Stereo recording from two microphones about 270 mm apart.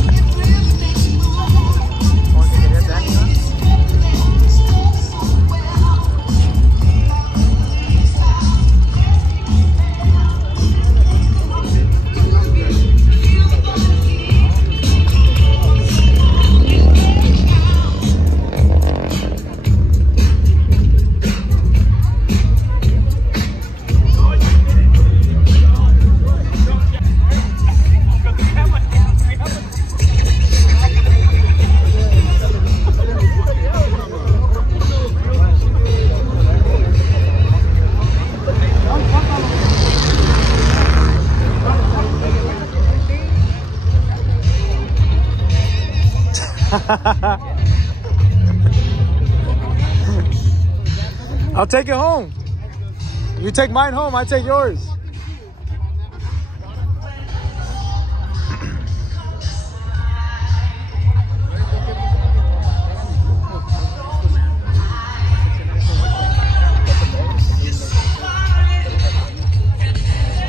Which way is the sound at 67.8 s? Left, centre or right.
Left.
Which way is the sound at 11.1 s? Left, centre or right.
Left.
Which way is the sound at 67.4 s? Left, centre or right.
Centre.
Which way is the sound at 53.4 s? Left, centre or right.
Centre.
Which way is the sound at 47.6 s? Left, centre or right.
Left.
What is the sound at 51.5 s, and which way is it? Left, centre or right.
Speech, centre.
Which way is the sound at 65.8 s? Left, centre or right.
Left.